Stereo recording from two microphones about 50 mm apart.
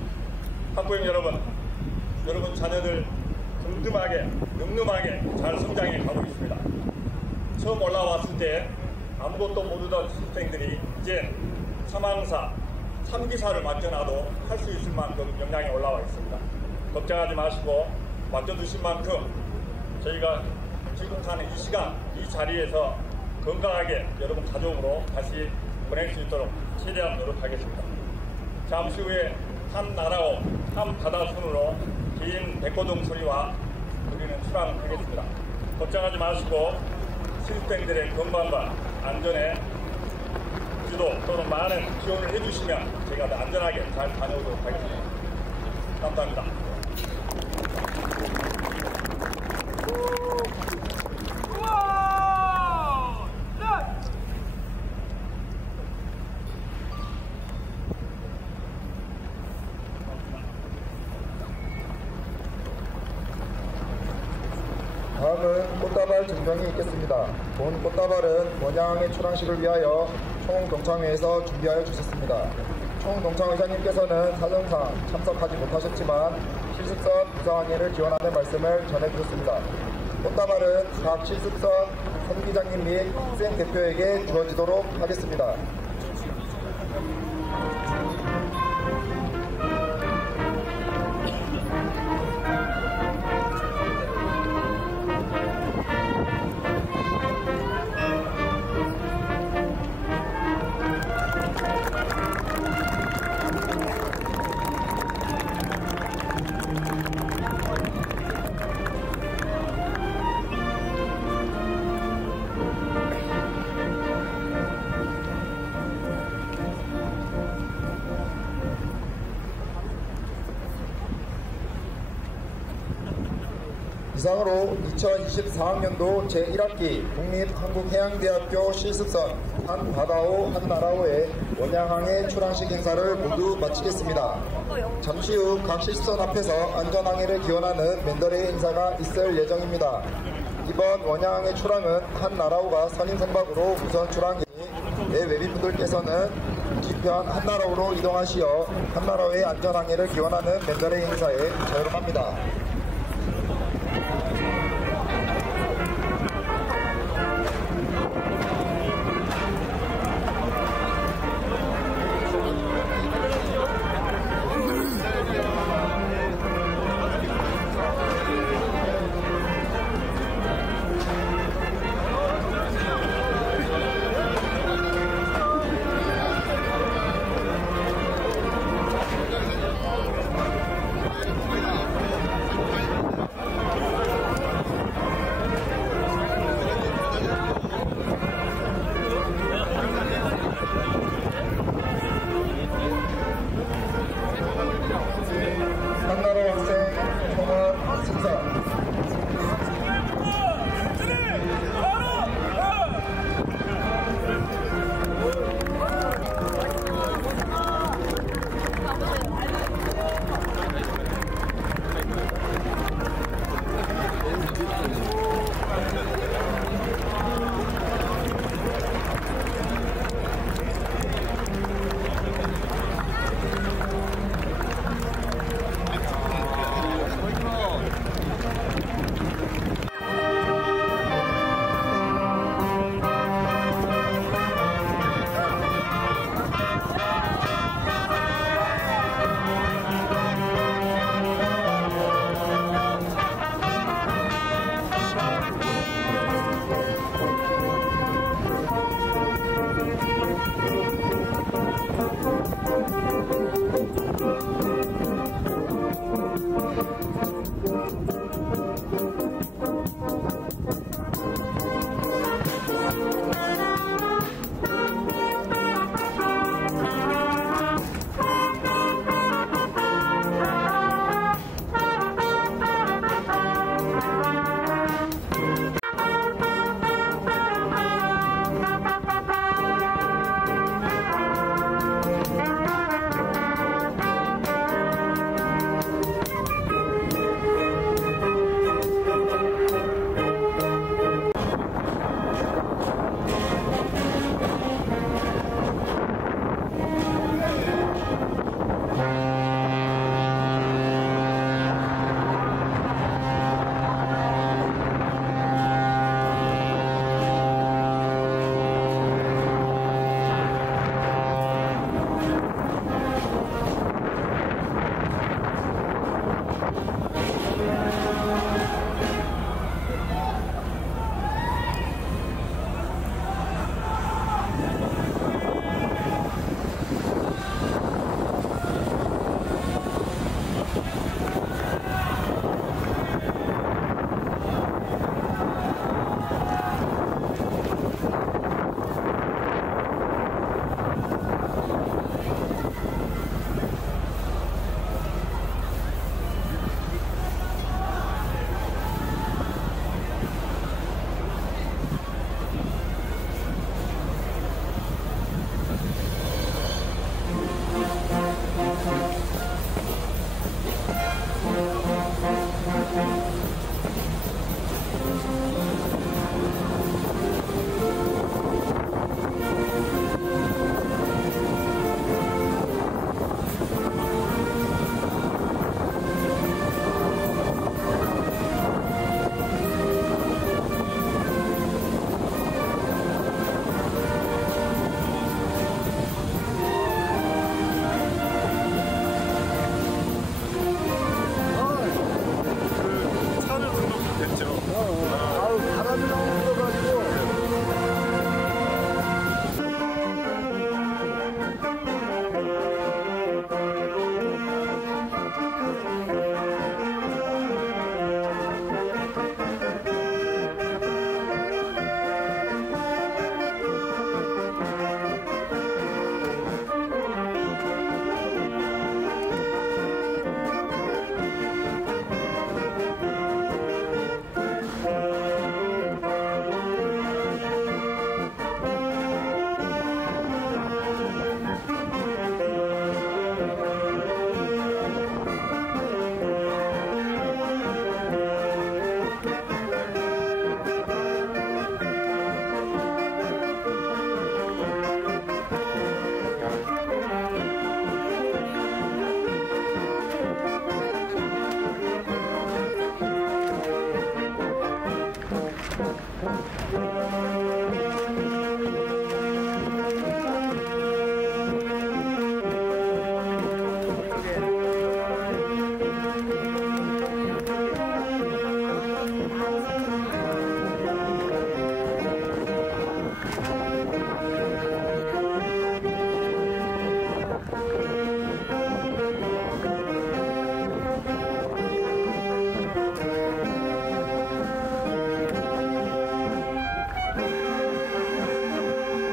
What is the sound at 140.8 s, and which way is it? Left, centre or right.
Speech, left.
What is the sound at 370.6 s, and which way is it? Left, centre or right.
Music, right.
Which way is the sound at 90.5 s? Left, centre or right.
Centre.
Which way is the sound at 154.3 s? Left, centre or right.
Right.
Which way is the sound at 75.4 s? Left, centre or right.
Left.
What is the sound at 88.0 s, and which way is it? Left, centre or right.
Music, centre.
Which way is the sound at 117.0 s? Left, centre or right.
Centre.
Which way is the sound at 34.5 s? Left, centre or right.
Left.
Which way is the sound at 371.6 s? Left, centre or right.
Right.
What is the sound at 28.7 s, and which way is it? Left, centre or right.
Speech, left.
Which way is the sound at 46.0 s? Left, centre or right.
Left.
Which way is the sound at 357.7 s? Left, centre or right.
Centre.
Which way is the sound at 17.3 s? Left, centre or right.
Left.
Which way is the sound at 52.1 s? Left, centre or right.
Centre.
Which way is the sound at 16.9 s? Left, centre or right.
Left.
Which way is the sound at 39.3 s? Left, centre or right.
Left.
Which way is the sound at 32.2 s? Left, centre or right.
Left.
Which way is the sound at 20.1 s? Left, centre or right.
Left.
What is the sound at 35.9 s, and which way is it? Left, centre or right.
Speech, left.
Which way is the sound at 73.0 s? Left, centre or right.
Left.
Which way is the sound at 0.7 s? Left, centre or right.
Left.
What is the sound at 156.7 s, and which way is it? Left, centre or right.
Music, right.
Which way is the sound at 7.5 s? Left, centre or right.
Left.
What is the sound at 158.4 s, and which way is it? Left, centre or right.
Run, centre.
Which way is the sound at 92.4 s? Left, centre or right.
Centre.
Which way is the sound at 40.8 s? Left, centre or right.
Left.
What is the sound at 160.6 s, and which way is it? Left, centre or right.
Music, right.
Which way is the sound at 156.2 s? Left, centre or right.
Right.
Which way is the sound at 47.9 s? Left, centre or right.
Left.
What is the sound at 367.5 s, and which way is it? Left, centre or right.
Music, centre.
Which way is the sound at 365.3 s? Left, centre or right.
Centre.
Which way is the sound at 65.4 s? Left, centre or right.
Left.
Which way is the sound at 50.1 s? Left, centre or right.
Left.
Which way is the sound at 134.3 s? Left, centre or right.
Left.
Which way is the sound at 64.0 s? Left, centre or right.
Left.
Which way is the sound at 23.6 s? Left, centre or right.
Left.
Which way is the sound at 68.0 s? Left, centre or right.
Left.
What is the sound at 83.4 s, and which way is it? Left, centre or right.
Speech, left.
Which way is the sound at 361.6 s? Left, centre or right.
Centre.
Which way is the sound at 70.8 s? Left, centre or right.
Left.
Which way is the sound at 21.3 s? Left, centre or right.
Left.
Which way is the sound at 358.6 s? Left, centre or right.
Centre.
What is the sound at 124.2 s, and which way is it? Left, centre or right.
A man's voice, left.